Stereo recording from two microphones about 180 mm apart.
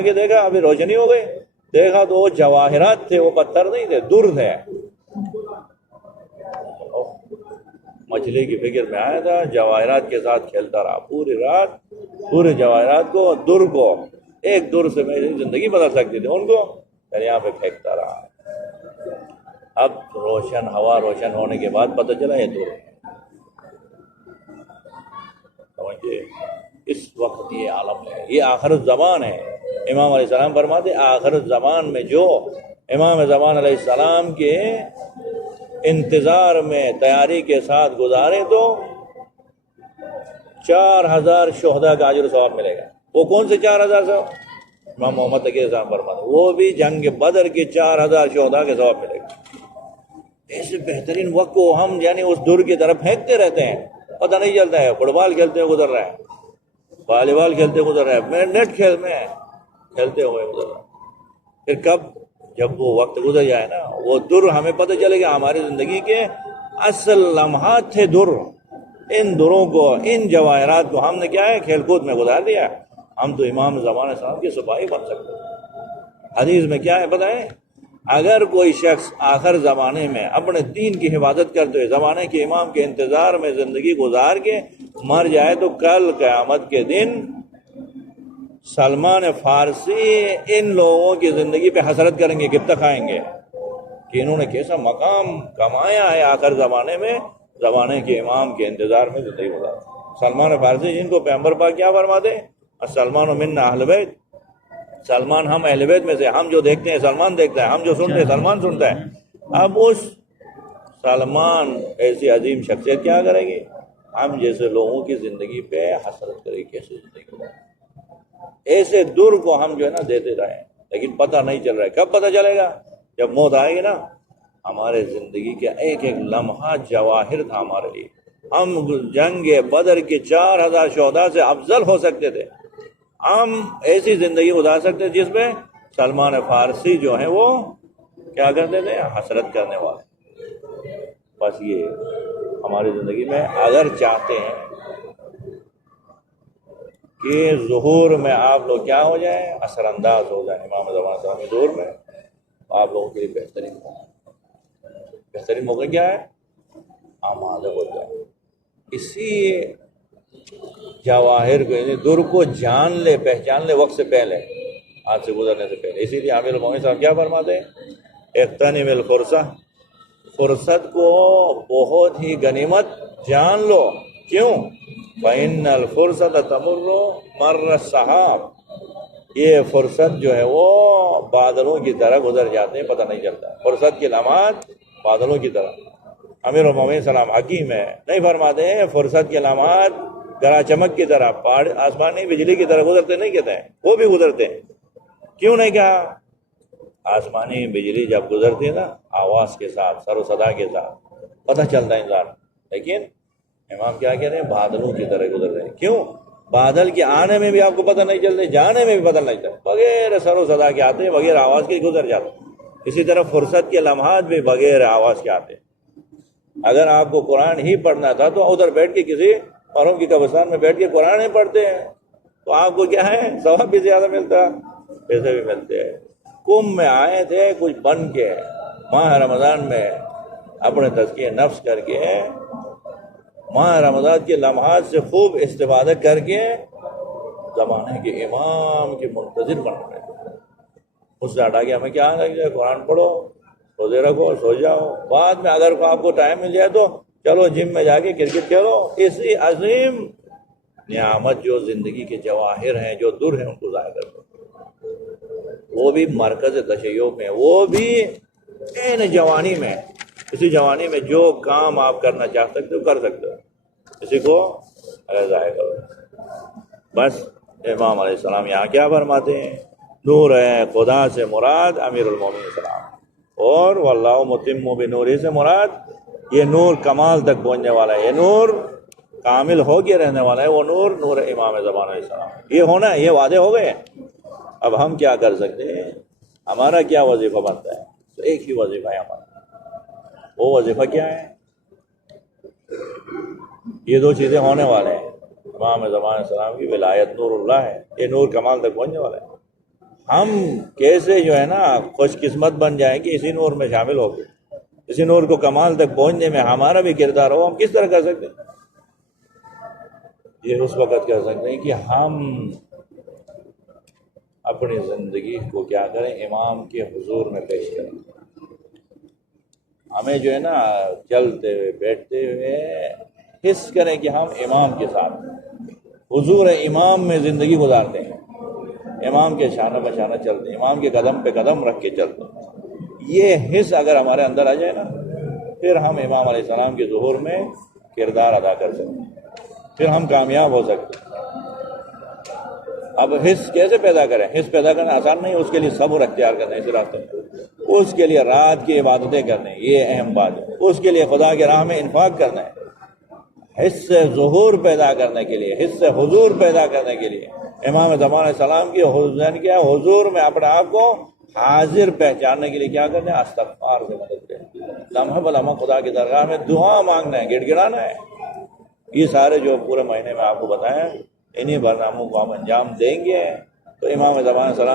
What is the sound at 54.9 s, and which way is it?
A man's voice, 45° right (ahead or behind).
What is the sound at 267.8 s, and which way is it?
Speech, 50° right (ahead or behind).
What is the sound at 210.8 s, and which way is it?
A man's voice, 50° right (ahead or behind).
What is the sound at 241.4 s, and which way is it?
A man's voice, 50° right (ahead or behind).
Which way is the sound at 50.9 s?
45° right (ahead or behind).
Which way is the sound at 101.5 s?
55° right (ahead or behind).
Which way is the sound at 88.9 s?
45° right (ahead or behind).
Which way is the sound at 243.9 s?
60° right (ahead or behind).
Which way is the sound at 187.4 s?
50° right (ahead or behind).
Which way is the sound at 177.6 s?
50° right (ahead or behind).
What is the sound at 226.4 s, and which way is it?
A man's voice, 45° right (ahead or behind).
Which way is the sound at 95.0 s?
80° right.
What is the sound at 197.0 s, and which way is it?
A man's voice, 50° right (ahead or behind).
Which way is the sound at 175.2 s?
55° right (ahead or behind).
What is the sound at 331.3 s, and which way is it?
A man's voice, 45° right (ahead or behind).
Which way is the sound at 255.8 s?
50° right (ahead or behind).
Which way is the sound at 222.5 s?
45° right (ahead or behind).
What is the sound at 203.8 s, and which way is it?
A man's voice, 60° right (ahead or behind).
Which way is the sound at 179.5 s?
45° right (ahead or behind).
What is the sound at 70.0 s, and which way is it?
A man's voice, 70° right (ahead or behind).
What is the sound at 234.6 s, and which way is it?
A man's voice, 45° right (ahead or behind).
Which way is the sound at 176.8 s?
80° right.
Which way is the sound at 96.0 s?
55° right (ahead or behind).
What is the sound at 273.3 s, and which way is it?
A man's voice, 40° right (ahead or behind).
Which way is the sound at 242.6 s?
45° right (ahead or behind).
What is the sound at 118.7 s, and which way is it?
A man's voice, 45° right (ahead or behind).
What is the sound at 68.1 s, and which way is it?
A man's voice, 45° right (ahead or behind).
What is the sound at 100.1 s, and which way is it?
A man's voice, 75° right (ahead or behind).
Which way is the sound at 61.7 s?
55° right (ahead or behind).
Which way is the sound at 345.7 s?
75° right (ahead or behind).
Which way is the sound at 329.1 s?
40° right (ahead or behind).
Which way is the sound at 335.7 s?
50° right (ahead or behind).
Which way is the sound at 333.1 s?
65° right (ahead or behind).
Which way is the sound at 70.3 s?
55° right (ahead or behind).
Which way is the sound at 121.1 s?
50° right (ahead or behind).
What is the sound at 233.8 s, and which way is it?
A man's voice, 45° right (ahead or behind).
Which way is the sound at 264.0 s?
55° right (ahead or behind).